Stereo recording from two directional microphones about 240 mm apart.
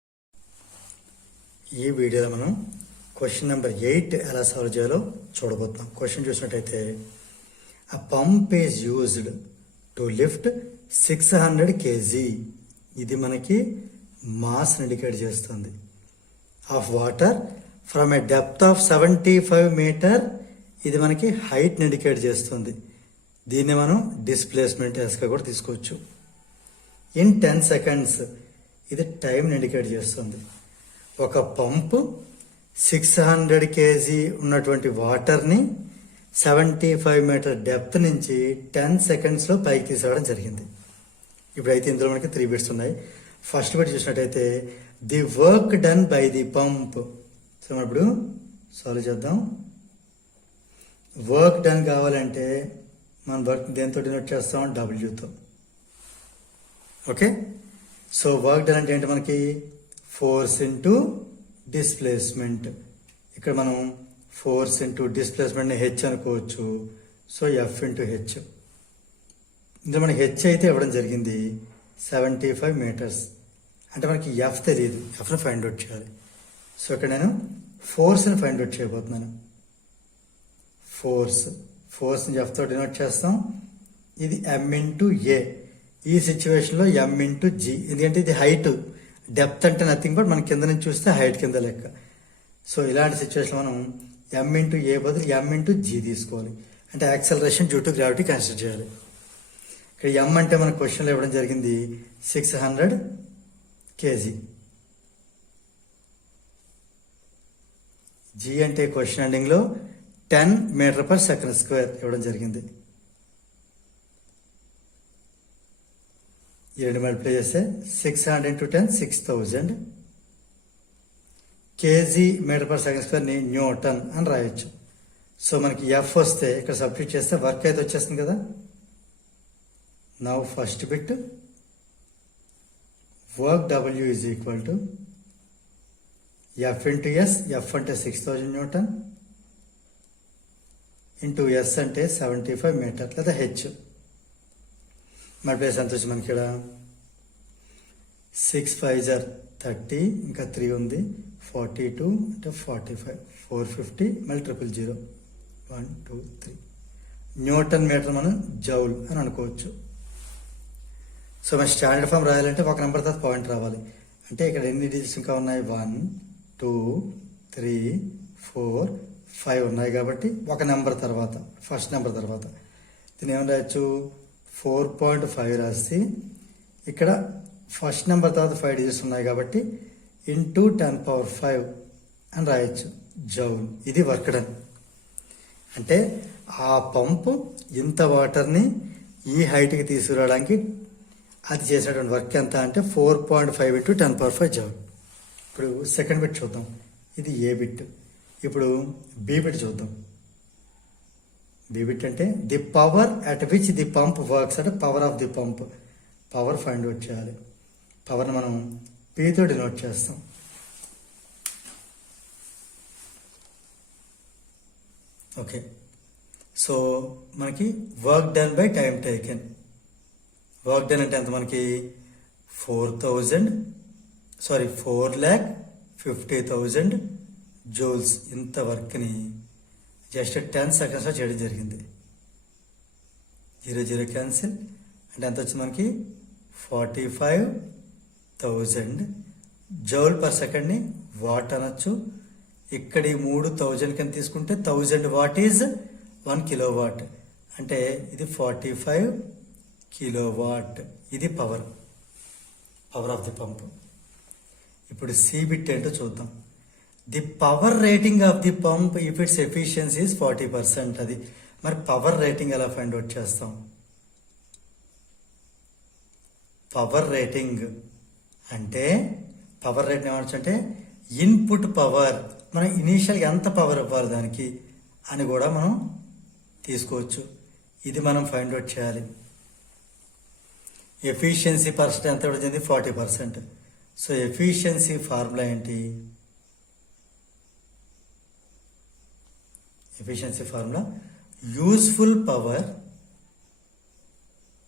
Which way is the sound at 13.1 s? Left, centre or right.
Left.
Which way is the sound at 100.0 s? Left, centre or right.
Left.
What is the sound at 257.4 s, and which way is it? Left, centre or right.
A man's voice, left.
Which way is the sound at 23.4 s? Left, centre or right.
Left.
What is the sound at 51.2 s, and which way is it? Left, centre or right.
A man's voice, left.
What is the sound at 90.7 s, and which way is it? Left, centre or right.
A man's voice, left.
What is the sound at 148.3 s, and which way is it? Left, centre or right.
A man's voice, left.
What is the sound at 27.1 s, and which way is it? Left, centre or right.
Speech, left.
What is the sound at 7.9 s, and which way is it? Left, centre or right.
Speech, left.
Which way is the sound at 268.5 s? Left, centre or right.
Left.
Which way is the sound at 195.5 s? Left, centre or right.
Left.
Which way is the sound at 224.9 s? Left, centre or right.
Left.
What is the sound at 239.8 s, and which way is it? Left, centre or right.
A man's voice, left.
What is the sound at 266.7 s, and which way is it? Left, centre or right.
A man's voice, left.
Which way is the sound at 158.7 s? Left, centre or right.
Left.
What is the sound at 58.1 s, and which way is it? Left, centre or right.
A man's voice, left.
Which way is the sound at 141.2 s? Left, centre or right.
Left.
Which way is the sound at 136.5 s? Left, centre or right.
Left.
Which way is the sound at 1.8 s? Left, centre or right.
Left.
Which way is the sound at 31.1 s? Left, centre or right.
Left.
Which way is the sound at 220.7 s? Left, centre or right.
Left.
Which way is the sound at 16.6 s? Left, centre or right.
Left.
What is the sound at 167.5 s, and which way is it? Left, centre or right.
A man's voice, left.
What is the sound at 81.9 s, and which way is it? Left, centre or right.
A man's voice, left.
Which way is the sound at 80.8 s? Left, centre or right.
Left.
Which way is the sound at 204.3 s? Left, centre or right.
Left.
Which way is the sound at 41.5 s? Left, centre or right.
Left.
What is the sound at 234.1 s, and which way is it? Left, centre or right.
Speech, left.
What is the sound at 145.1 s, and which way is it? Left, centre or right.
A man's voice, left.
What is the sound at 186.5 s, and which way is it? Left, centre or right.
A man's voice, left.